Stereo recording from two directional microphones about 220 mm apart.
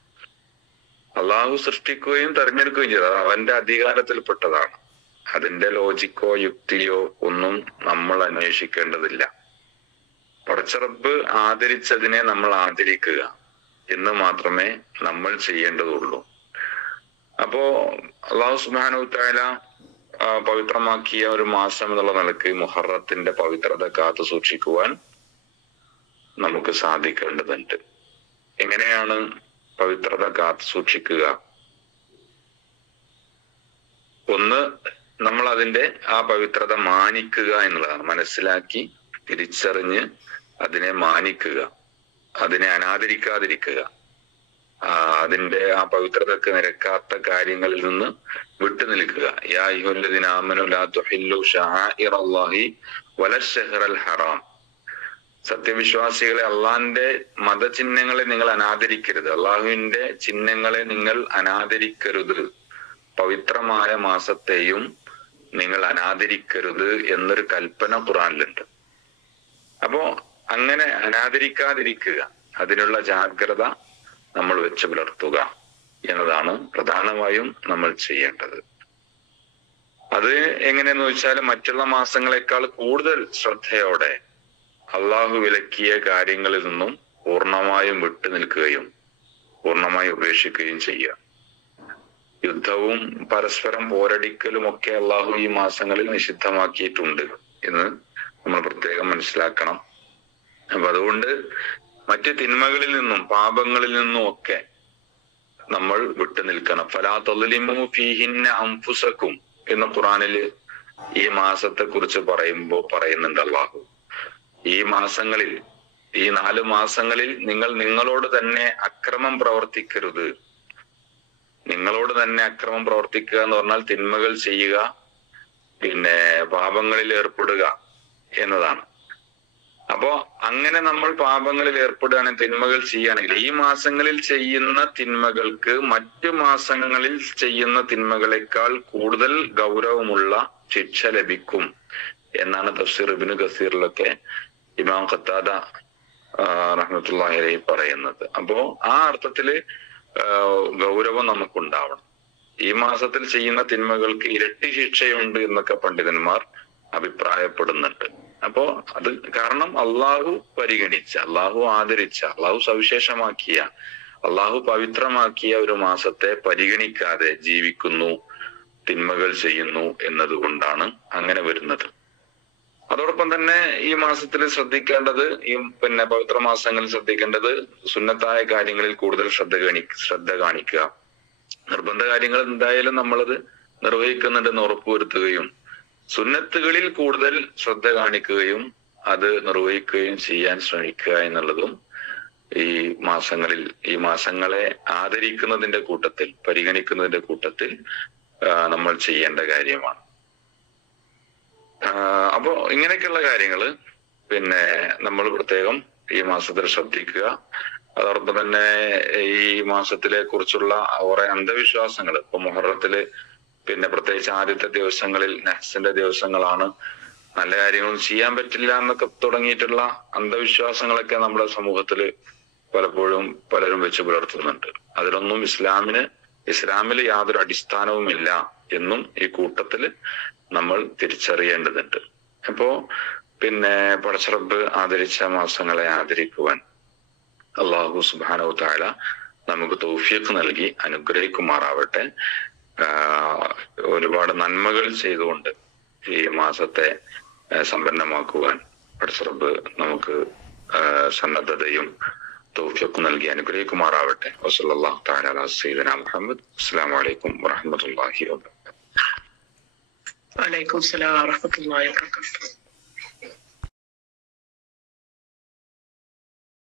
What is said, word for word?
അള്ളാഹു സൃഷ്ടിക്കുകയും തെരഞ്ഞെടുക്കുകയും ചെയ്തത് അവന്റെ അധികാരത്തിൽപ്പെട്ടതാണ്. അതിന്റെ ലോജിക്കോ യുക്തിയോ ഒന്നും നമ്മൾ അന്വേഷിക്കേണ്ടതില്ല. പടച്ചറബ് ആദരിച്ചതിനെ നമ്മൾ ആദരിക്കുക എന്ന് മാത്രമേ നമ്മൾ ചെയ്യേണ്ടതുള്ളൂ. അപ്പോ അള്ളാഹു സുബ്ഹാനഹു തആല പവിത്രമാക്കിയ ഒരു മാസം എന്നുള്ള നിലക്ക് മുഹറത്തിന്റെ പവിത്രത കാത്തു സൂക്ഷിക്കുവാൻ നമുക്ക് സാധിക്കേണ്ടതുണ്ട്. എങ്ങനെയാണ് പവിത്രത കാത്തു സൂക്ഷിക്കുക? ഒന്ന്, നമ്മൾ അതിന്റെ ആ പവിത്രത മാനിക്കുക എന്നുള്ളതാണ്. മനസ്സിലാക്കി തിരിച്ചറിഞ്ഞ് അതിനെ മാനിക്കുക, അതിനെ അനാദരിക്കാതിരിക്കുക, ആ അതിന്റെ ആ പവിത്രതക്ക് നിരക്കാത്ത കാര്യങ്ങളിൽ നിന്ന് വിട്ടു നിൽക്കുക. യാ അയ്യുഹല്ലദീന ആമനൂ ലാ തുഹില്ലു ശആഇറല്ലാഹി വലശ്ശഹ്റൽ ഹറാം. സത്യവിശ്വാസികളെ, അള്ളാഹിന്റെ മതചിഹ്നങ്ങളെ നിങ്ങൾ അനാദരിക്കരുത്, അള്ളാഹുവിന്റെ ചിഹ്നങ്ങളെ നിങ്ങൾ അനാദരിക്കരുത്, പവിത്രമായ മാസത്തെയും നിങ്ങൾ അനാദരിക്കരുത് എന്നൊരു കൽപ്പന ഖുർആനിലുണ്ട്. അപ്പോ അങ്ങനെ അനാദരിക്കാതിരിക്കുക, അതിനുള്ള ജാഗ്രത നമ്മൾ വെച്ച് പുലർത്തുക എന്നതാണ് പ്രധാനമായും നമ്മൾ ചെയ്യേണ്ടത്. അത് എങ്ങനെയെന്ന് വെച്ചാൽ മറ്റുള്ള മാസങ്ങളെക്കാൾ കൂടുതൽ ശ്രദ്ധയോടെ അള്ളാഹു വിലക്കിയ കാര്യങ്ങളിൽ നിന്നും പൂർണ്ണമായും വിട്ടു നിൽക്കുകയും പൂർണ്ണമായും ഉപേക്ഷിക്കുകയും ചെയ്യുക. യുദ്ധവും പരസ്പരം പോരടിക്കലും ഒക്കെ അള്ളാഹു ഈ മാസങ്ങളിൽ നിഷിദ്ധമാക്കിയിട്ടുണ്ട് എന്ന് നമ്മൾ പ്രത്യേകം മനസ്സിലാക്കണം. അപ്പൊ അതുകൊണ്ട് മറ്റ് തിന്മകളിൽ നിന്നും പാപങ്ങളിൽ നിന്നും ഒക്കെ നമ്മൾ വിട്ടു നിൽക്കണം. ഫലാ തളിമു ഫീഹിന്ന അൻഫുസകും എന്ന് ഖുർആനില് ഈ മാസത്തെ കുറിച്ച് പറയുമ്പോ പറയുന്നുണ്ട് അള്ളാഹു. ഈ മാസങ്ങളിൽ, ഈ നാല് മാസങ്ങളിൽ നിങ്ങൾ നിങ്ങളോട് തന്നെ അക്രമം പ്രവർത്തിക്കരുത്. നിങ്ങളോട് തന്നെ അക്രമം പ്രവർത്തിക്കുക എന്ന് പറഞ്ഞാൽ തിന്മകൾ ചെയ്യുക, പിന്നെ പാപങ്ങളിൽ ഏർപ്പെടുക എന്നതാണ്. അപ്പോ അങ്ങനെ നമ്മൾ പാപങ്ങളിൽ ഏർപ്പെടുകയാണെങ്കിൽ, തിന്മകൾ ചെയ്യുകയാണെങ്കിൽ, ഈ മാസങ്ങളിൽ ചെയ്യുന്ന തിന്മകൾക്ക് മറ്റു മാസങ്ങളിൽ ചെയ്യുന്ന തിന്മകളെക്കാൾ കൂടുതൽ ഗൗരവമുള്ള ശിക്ഷ ലഭിക്കും എന്നാണ് തഫ്സീർ ഇബ്നു കസീറിലൊക്കെ ഇമാം ഖത്താദ റഹ്മത്തുള്ളാഹി അലൈഹി പറയുന്നത്. അപ്പോ ആ അർത്ഥത്തില് ഗൗരവം നമുക്കുണ്ടാവണം. ഈ മാസത്തിൽ ചെയ്യുന്ന തിന്മകൾക്ക് ഇരട്ടി ശിക്ഷയുണ്ട് എന്നൊക്കെ പണ്ഡിതന്മാർ അഭിപ്രായപ്പെടുന്നുണ്ട്. അപ്പോ അത് കാരണം അള്ളാഹു പരിഗണിച്ച, അള്ളാഹു ആദരിച്ച, അള്ളാഹു സവിശേഷമാക്കിയ, അള്ളാഹു പവിത്രമാക്കിയ ഒരു മാസത്തെ പരിഗണിക്കാതെ ജീവിക്കുന്നു, തിന്മകൾ ചെയ്യുന്നു എന്നതുകൊണ്ടാണ് അങ്ങനെ വരുന്നത്. അതോടൊപ്പം തന്നെ ഈ മാസത്തിൽ ശ്രദ്ധിക്കേണ്ടത്, ഈ പിന്നെ പവിത്ര മാസങ്ങളിൽ ശ്രദ്ധിക്കേണ്ടത് സുന്നത്തായ കാര്യങ്ങളിൽ കൂടുതൽ ശ്രദ്ധ കാണി ശ്രദ്ധ കാണിക്കുക. നിർബന്ധ കാര്യങ്ങൾ എന്തായാലും നമ്മളത് നിർവഹിക്കുന്നുണ്ടെന്ന് ഉറപ്പുവരുത്തുകയും സുന്നത്തുകളിൽ കൂടുതൽ ശ്രദ്ധ കാണിക്കുകയും അത് നിർവഹിക്കുകയും ചെയ്യാൻ ശ്രമിക്കുക എന്നുള്ളതും ഈ മാസങ്ങളിൽ, ഈ മാസങ്ങളെ ആദരിക്കുന്നതിന്റെ കൂട്ടത്തിൽ, പരിഗണിക്കുന്നതിന്റെ കൂട്ടത്തിൽ നമ്മൾ ചെയ്യേണ്ട കാര്യമാണ്. അപ്പോ ഇങ്ങനെയൊക്കെയുള്ള കാര്യങ്ങള് പിന്നെ നമ്മൾ പ്രത്യേകം ഈ മാസത്തിൽ ശ്രദ്ധിക്കുക. അതോടൊപ്പം തന്നെ ഈ മാസത്തിലെ കുറിച്ചുള്ള കുറെ അന്ധവിശ്വാസങ്ങൾ, ഇപ്പൊ മുഹറത്തില് പിന്നെ പ്രത്യേകിച്ച് ആദ്യത്തെ ദിവസങ്ങളിൽ നഹ്സിന്റെ ദിവസങ്ങളാണ്, നല്ല കാര്യങ്ങളൊന്നും ചെയ്യാൻ പറ്റില്ല എന്നൊക്കെ തുടങ്ങിയിട്ടുള്ള അന്ധവിശ്വാസങ്ങളൊക്കെ നമ്മുടെ സമൂഹത്തിൽ പലപ്പോഴും പലരും വെച്ച് പുലർത്തുന്നുണ്ട്. അതിലൊന്നും ഇസ്ലാമിന് ഇസ്ലാമിൽ യാതൊരു അടിസ്ഥാനവുമില്ല എന്നും ഈ കൂട്ടത്തിൽ നമ്മൾ തിരിച്ചറിയേണ്ടതുണ്ട്. അപ്പോ പിന്നെ പടച്ചറബ് ആദരിച്ച മാസങ്ങളെ ആദരിക്കുവാൻ അള്ളാഹു സുബ്ഹാനഹു തആല നമുക്ക് തൗഫീഖ് നൽകി അനുഗ്രഹിക്കുമാറാവട്ടെ. ഒരുപാട് നന്മകൾ ചെയ്തുകൊണ്ട് ഈ മാസത്തെ സമ്പന്നമാക്കുവാൻ പടച്ചറബ് നമുക്ക് സന്നദ്ധതയും തൗഫീഖ് നൽകി അനുഗ്രഹിക്കുമാറാവട്ടെ. വസല്ലല്ലാഹു തആല അലാ സയ്യിദിനാ മുഹമ്മദ്. അസ്സലാമു അലൈക്കും വറഹ്മത്തുള്ളാഹി വബറകാതുഹു. വഅലൈക്കും സലാം വറഹ്മത്തുള്ളാഹി വബറകാതുഹു.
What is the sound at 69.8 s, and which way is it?
A man's voice, 45° right (ahead or behind).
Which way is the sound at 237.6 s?
45° right (ahead or behind).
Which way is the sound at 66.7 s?
45° right (ahead or behind).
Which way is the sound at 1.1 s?
45° right (ahead or behind).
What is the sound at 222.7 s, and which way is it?
Speech, 45° right (ahead or behind).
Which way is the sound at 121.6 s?
45° right (ahead or behind).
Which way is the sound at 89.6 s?
45° right (ahead or behind).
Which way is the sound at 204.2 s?
45° right (ahead or behind).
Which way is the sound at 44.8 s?
45° right (ahead or behind).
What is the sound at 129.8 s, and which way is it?
A man's voice, 45° right (ahead or behind).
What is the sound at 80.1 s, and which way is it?
A man's voice, 45° right (ahead or behind).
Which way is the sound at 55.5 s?
45° right (ahead or behind).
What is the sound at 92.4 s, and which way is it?
A man's voice, 45° right (ahead or behind).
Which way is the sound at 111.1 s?
45° right (ahead or behind).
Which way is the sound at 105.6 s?
45° right (ahead or behind).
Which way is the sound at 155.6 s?
45° right (ahead or behind).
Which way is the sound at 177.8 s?
45° right (ahead or behind).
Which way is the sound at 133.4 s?
45° right (ahead or behind).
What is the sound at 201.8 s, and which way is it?
Radio, 45° right (ahead or behind).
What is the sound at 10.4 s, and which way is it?
Speech, 45° right (ahead or behind).